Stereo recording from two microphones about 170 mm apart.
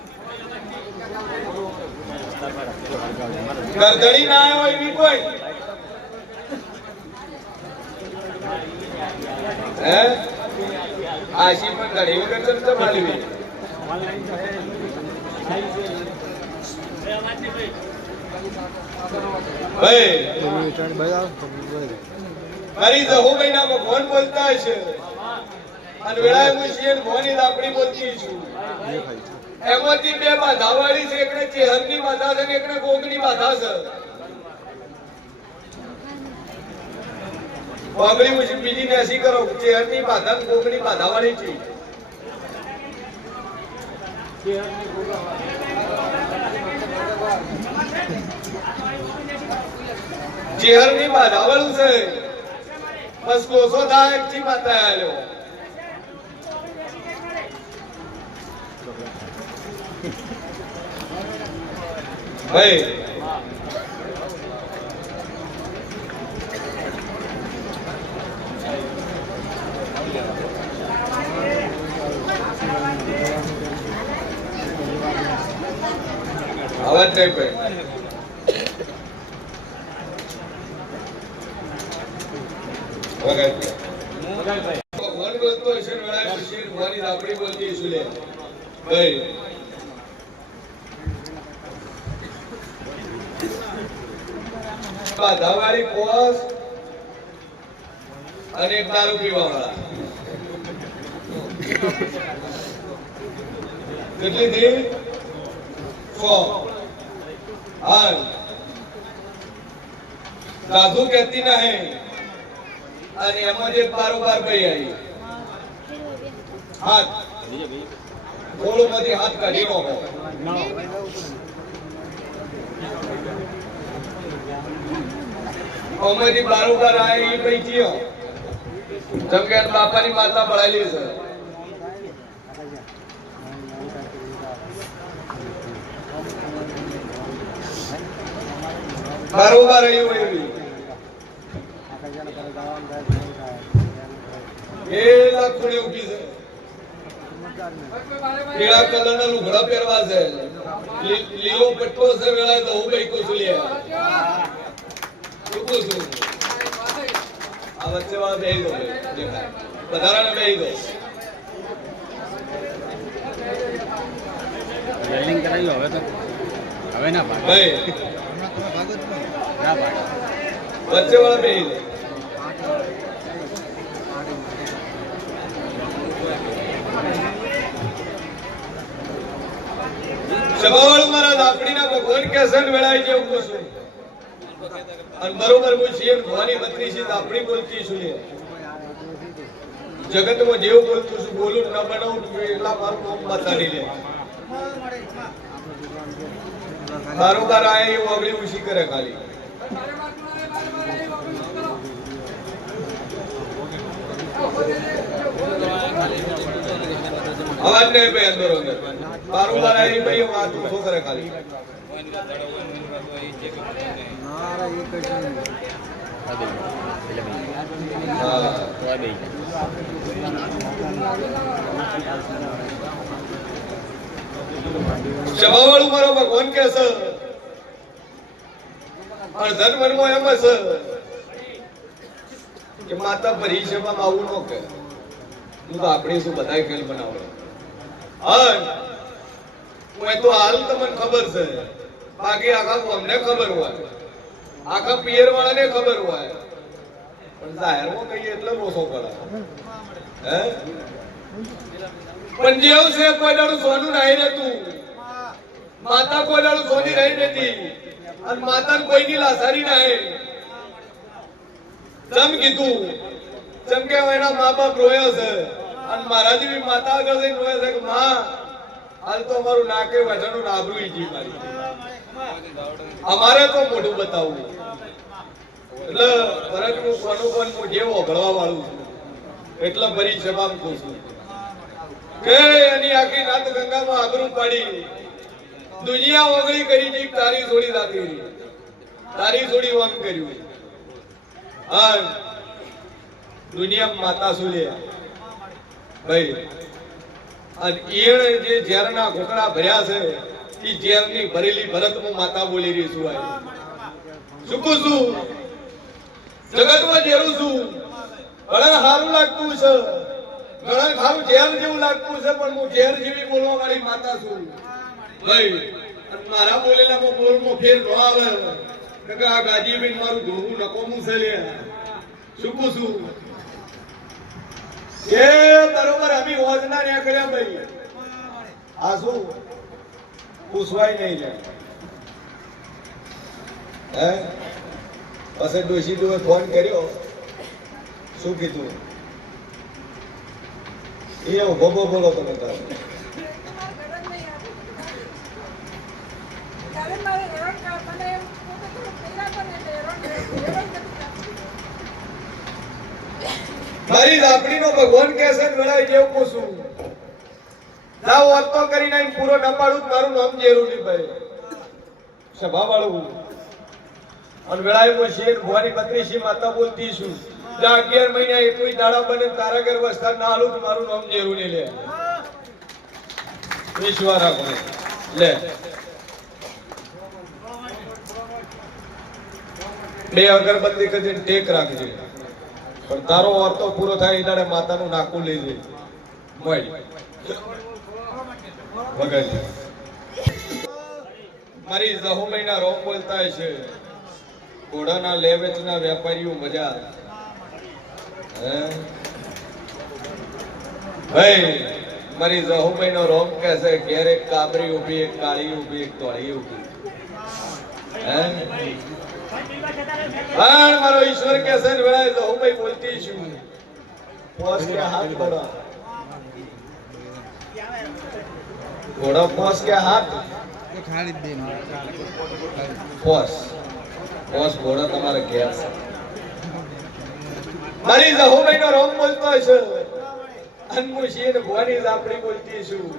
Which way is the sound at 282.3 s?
5° right (ahead or behind).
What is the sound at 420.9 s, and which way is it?
Speech, 60° right (ahead or behind).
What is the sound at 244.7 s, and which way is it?
A man's voice, 5° right (ahead or behind).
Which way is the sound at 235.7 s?
5° right (ahead or behind).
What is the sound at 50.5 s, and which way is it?
A man's voice, 5° right (ahead or behind).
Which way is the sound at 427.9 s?
5° right (ahead or behind).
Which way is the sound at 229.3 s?
5° right (ahead or behind).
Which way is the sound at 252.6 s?
5° right (ahead or behind).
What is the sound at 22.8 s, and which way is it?
A man's voice, 5° right (ahead or behind).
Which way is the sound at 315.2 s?
70° right (ahead or behind).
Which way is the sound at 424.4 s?
10° right (ahead or behind).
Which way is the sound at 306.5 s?
5° right (ahead or behind).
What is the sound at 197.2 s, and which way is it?
A man's voice, 5° right (ahead or behind).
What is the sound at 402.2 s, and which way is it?
A man's voice, 5° right (ahead or behind).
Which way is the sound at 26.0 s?
5° right (ahead or behind).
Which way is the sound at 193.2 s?
5° right (ahead or behind).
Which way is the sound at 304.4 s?
5° right (ahead or behind).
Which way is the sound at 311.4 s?
10° left (ahead or behind).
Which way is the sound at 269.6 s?
5° right (ahead or behind).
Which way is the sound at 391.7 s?
5° right (ahead or behind).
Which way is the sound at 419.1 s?
5° right (ahead or behind).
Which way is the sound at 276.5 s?
10° right (ahead or behind).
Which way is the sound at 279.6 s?
5° right (ahead or behind).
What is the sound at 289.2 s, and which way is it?
A man's voice, 5° right (ahead or behind).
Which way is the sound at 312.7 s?
50° right (ahead or behind).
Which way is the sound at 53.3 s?
5° right (ahead or behind).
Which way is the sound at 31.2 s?
5° right (ahead or behind).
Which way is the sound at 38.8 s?
5° right (ahead or behind).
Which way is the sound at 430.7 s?
5° right (ahead or behind).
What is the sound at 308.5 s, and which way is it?
A man's voice, 15° right (ahead or behind).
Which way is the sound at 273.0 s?
5° right (ahead or behind).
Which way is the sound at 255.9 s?
5° right (ahead or behind).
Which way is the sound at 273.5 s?
5° right (ahead or behind).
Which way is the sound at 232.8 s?
5° right (ahead or behind).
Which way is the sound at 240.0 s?
5° right (ahead or behind).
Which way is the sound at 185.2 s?
5° right (ahead or behind).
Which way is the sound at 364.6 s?
15° right (ahead or behind).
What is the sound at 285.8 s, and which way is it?
A man's voice, 5° right (ahead or behind).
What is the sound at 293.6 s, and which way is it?
A man's voice, 5° right (ahead or behind).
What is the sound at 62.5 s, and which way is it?
A man's voice, 5° right (ahead or behind).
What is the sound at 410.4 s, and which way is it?
A man's voice, 5° right (ahead or behind).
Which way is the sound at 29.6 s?
5° right (ahead or behind).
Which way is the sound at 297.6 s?
5° right (ahead or behind).